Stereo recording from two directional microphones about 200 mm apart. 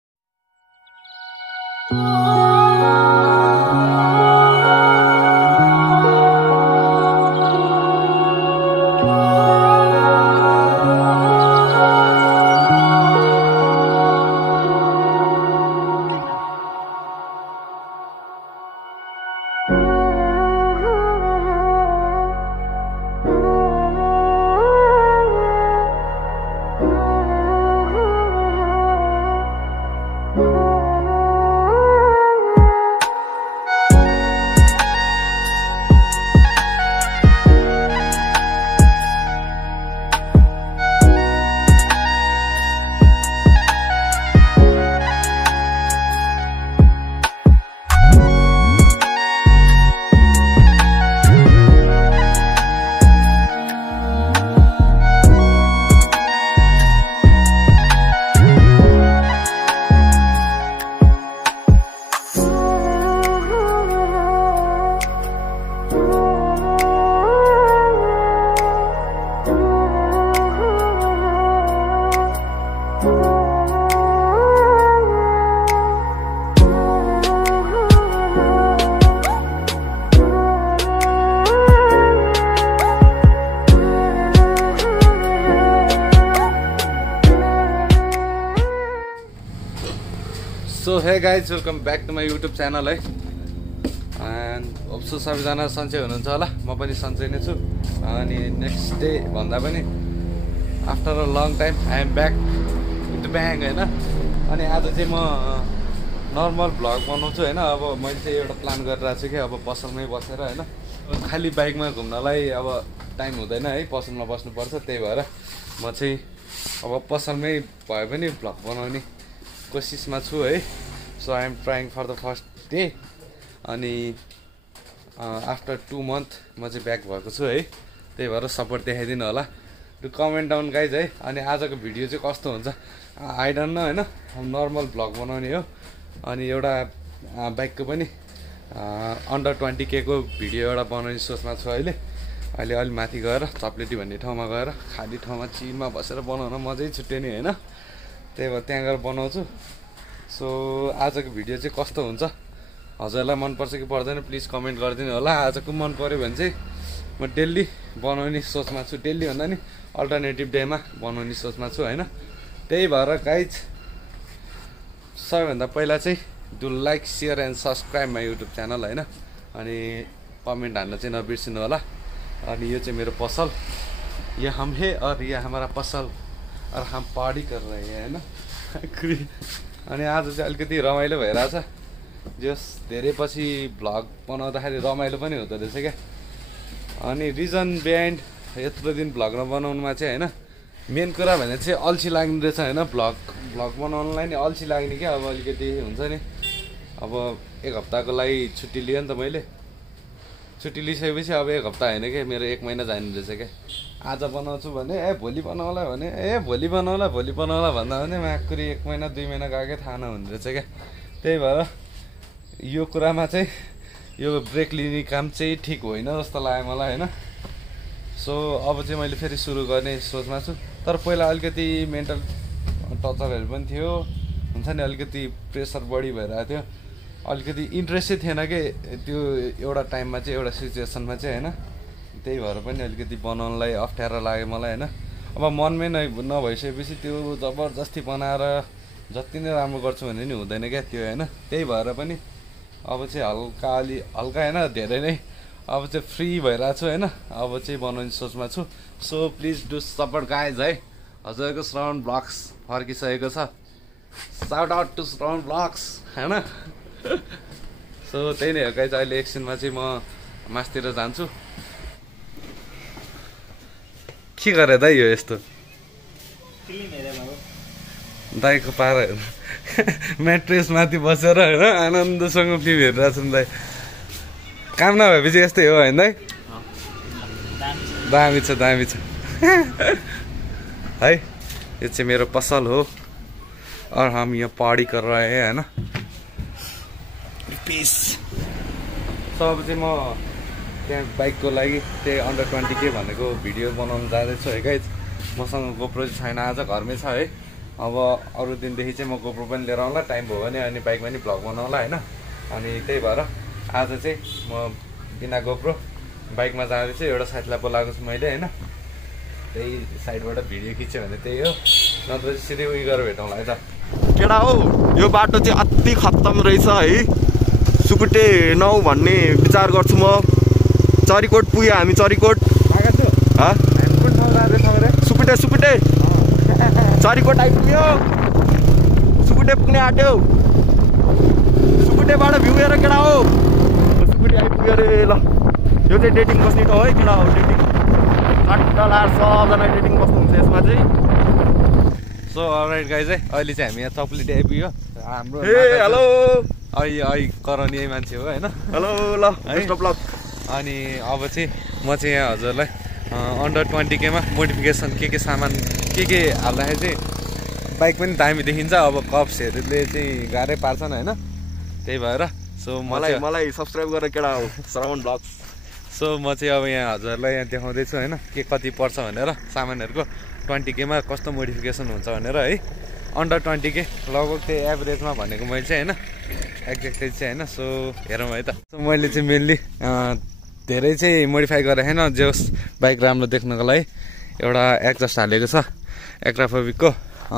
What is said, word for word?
So hey guys welcome back to my YouTube channel है and अफसो सबैजना सन्चै हुनुहुन्छ होला म पनि सन्चै नै छु अनि नेक्स्ट डे भन्दा पनि after a long time I am back with bang हैन अनि आज चाहिँ म नर्मल भ्लग बनाउँछु हैन अब मैले चाहिँ एउटा प्लान गरिरहेको छु कि अब पसलमै बसेर हैन खाली बाइकमा घुम्नलाई अब टाइम हुँदैन है पसलमा बस्नुपर्छ त्यही भएर म चाहिँ अब पसलमै भए पनि भ्लग बनाउने कोसिसमा छु है सो I am trying for the first day अनि आफ्टर टू मन्थ म चाहिँ ब्याक भएको छु है त्यही भएर सपोर्ट देखाइदिनु होला टु कमेन्ट डाउन गाइज है अनि आजको भिडियो चाहिँ कस्तो हुन्छ I don't know Hahn normal vlog बनाउने हो अनि एउटा बाइकको पनि अन्डर ट्वेन्टी के को भिडियो एउटा बनाउने सोचमा छु अहिले अहिले अलि माथि गएर चप्लेटी भन्ने ठाउँमा गएर खाली ठाउँमा चिलमा बसेर बनाउन मजै छुट्यो नि हैन त्यही भएर त्यहाँ गएर बनाउँछु सो आजको भिडियो चाहिँ कस्तो हुन्छ हजुरलाई मनपर्छ कि पर्दैन प्लिज कमेन्ट गरिदिनु होला आजको मन पर्यो भने चाहिँ म डेली बनाउने सोचमा छु डेली भन्दा नि अल्टरनेटिभ डेमा बनाउने सोचमा छु हैन त्यही भएर गाइज सबैभन्दा पहिला चाहिँ do like share and subscribe my YouTube channel हैन अनि कमेन्ट हान्न चाहिँ नबिर्सिनु होला अनि यो चाहिँ मेरो पसल ये हम है और ये हमारा पसल और हम पार्टी कर रहे हैं हैन अनि आज चाहिँ अलिकति रमाइलो भइरहेछ जस धेरै पछि भ्लग बनाउँदाखेरि रमाइलो पनि हुँदो रहेछ क्या अनि रिजन बिहाइन्ड यत्रो दिन भ्लग नबनाउनुमा चाहिँ हैन मेन कुरा भने चाहिँ अल्छी लाग्ने रहेछ हैन भ्लग भ्लग बनाउनलाई नि अल्छी लाग्ने क्या अब अलिकति हुन्छ नि अब एक हप्ताको लागि छुट्टी लिएँ नि त मैले छुट्टी लिइसकेपछि अब एक हप्ता होइन कि मेरो एक महिना जाने रहेछ क्या। आज बनाउँछु भने ए भोलि बनाउला भने ए भोलि बनाउला भोलि बनाउला भन्दा भने माकुरी एक महिना दुई महिना गएकै थाहा नहुने रहेछ क्या। त्यही भएर यो कुरामा चाहिँ यो ब्रेक लिने काम चाहिँ ठिक होइन जस्तो लाग्यो मलाई होइन। सो अब चाहिँ मैले फेरि सुरु गर्ने सोचमा छु। तर पहिला अलिकति मेन्टल टर्चरहरू पनि थियो हुन्छ नि, अलिकति प्रेसर बढी भइरहेको थियो, अलिकति इन्ट्रेस्टै थिएन कि त्यो एउटा टाइममा चाहिँ एउटा सिचुएसनमा चाहिँ होइन। त्यही भएर पनि अलिकति बनाउनलाई अप्ठ्यारो लाग्यो मलाई होइन। अब मनमै नै नभइसकेपछि त्यो जबरजस्ती बनाएर जति नै राम्रो गर्छु भने नि हुँदैन क्या त्यो होइन। त्यही भएर पनि अब चाहिँ हल्का अलि हल्का होइन धेरै नै अब चाहिँ फ्री भइरहेको छु होइन। अब चाहिँ बनाउने सोचमा छु। So please do support guys है। हजुरको श्रवण ब्लग्स फर्किसकेको छ, shout out to Shravan blogs होइन। सो त्यही नै हो गाइज। अहिले एकछिनमा चाहिँ म मासतिर जान्छु। के गरे दाइ यो यस्तो दाइको पाराहरू म्याट्रेस माथि बसेर होइन आनन्दसँग फिल्म हेरिरहेको छु नि दाइ। काम नभएपछि यस्तै हो होइन दाइ। दामी छ दामी छ है। यो चाहिँ मेरो पसल हो और हम यहाँ पार्टी कर रहे हैं होइन। पिस सब चाहिँ म त्यहाँ बाइकको लागि त्यही अन्डर ट्वेन्टी के भनेको भिडियो बनाउनु जाँदैछु है गाइज। मसँग गोप्रो छैन, आज घरमै छ है। अब अरू दिनदेखि चाहिँ म गोप्रो पनि लिएर आउँला टाइम भयो भने, अनि बाइकमा नि भ्लग बनाउँला होइन। अनि त्यही भएर आज चाहिँ म बिना गोप्रो बाइकमा जाँदैछु। एउटा साथीलाई बोलाएको छु मैले होइन। त्यही साइडबाट भिडियो खिच्यो भने त्यही हो, नत्र चाहिँ सिधै उयो गरेर भेटौँला है त केटा हो। यो बाटो चाहिँ अति खत्तम रहेछ है। सुकुटे नौ भन्ने विचार गर्छु म। चरीकोट पुग्यो हामी, चरीकोट सुकुटे सुकुटे चरीकोट आइपुग्यो। सुकुटे पुग्ने आँट्यो। सुकुटेबाट भ्यू हेर केटा हो। सुकुटे आइपुग्यो अरे। ल यो चाहिँ डेटिङ बस्ने ठाउँ है केटा हो। डेटिङ अट्टलार सबजना डेटिङ बस्नुहुन्छ यसमा चाहिँ। सो अलराइट गाइज है। अहिले चाहिँ हामी यहाँ चप्लेटी आइपुग्यो हाम्रो। ए हेलो अहिले अहिले कराउने मान्छे हो होइन। हेलो ल है। अनि अब चाहिँ म चाहिँ यहाँ हजुरलाई अन्डर ट्वेन्टी केमा मोडिफिकेसन के के सामान के के हाल्दाखेरि चाहिँ बाइक पनि दामी देखिन्छ। अब कप्सहरूले चाहिँ गाह्रै पार्छन् होइन। त्यही भएर सो मलाई मलाई सब्सक्राइब गरेर केटा हो श्रवण ब्लग्स। सो म चाहिँ अब यहाँ हजुरलाई यहाँ देखाउँदैछु होइन के कति पर्छ भनेर सामानहरूको। ट्वेन्टी केमा कस्तो मोडिफिकेसन हुन्छ भनेर है। अन्डर ट्वेन्टी के लगभग त्यो एभरेजमा भनेको मैले चाहिँ होइन, एक्ज्याक्टली चाहिँ होइन। सो हेरौँ है त। सो मैले चाहिँ मेनली धेरै चाहिँ मोडिफाई गरेको छैन, जस बाइक राम्रो देख्नको लागि एउटा एक्जस्ट हालेको छ एक्राफोबिकको।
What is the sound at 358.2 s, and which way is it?
Speech, centre (ahead or behind).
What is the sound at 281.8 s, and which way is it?
Speech, 5° left (ahead or behind).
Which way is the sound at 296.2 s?
10° left (ahead or behind).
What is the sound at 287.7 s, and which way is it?
Speech, 30° left (ahead or behind).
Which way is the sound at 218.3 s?
5° left (ahead or behind).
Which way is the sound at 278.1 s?
Centre (ahead or behind).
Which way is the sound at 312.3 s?
15° left (ahead or behind).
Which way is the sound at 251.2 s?
Centre (ahead or behind).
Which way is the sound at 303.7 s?
10° left (ahead or behind).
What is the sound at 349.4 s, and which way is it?
Speech, 5° right (ahead or behind).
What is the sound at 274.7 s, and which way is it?
Speech, 10° left (ahead or behind).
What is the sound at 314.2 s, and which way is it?
Speech, 5° left (ahead or behind).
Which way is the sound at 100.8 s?
10° right (ahead or behind).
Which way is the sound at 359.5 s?
60° left (ahead or behind).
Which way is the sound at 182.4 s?
10° right (ahead or behind).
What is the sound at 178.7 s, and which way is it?
Speech, 10° right (ahead or behind).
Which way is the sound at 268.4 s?
Centre (ahead or behind).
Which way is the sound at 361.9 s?
Centre (ahead or behind).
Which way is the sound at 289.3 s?
10° left (ahead or behind).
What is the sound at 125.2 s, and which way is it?
A man's voice, 15° right (ahead or behind).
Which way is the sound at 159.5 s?
10° right (ahead or behind).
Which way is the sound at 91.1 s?
15° right (ahead or behind).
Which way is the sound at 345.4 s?
5° left (ahead or behind).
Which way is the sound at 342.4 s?
Centre (ahead or behind).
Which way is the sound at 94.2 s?
10° right (ahead or behind).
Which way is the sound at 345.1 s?
15° right (ahead or behind).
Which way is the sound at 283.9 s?
Centre (ahead or behind).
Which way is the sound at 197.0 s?
10° right (ahead or behind).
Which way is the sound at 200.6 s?
10° right (ahead or behind).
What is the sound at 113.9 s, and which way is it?
A man's voice, 15° right (ahead or behind).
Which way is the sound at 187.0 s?
5° right (ahead or behind).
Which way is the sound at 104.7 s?
15° right (ahead or behind).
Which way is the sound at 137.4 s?
15° right (ahead or behind).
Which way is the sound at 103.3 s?
Centre (ahead or behind).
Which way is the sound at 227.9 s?
5° left (ahead or behind).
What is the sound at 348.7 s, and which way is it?
Speech, 5° left (ahead or behind).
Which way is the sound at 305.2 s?
10° left (ahead or behind).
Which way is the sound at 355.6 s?
55° right (ahead or behind).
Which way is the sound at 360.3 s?
15° left (ahead or behind).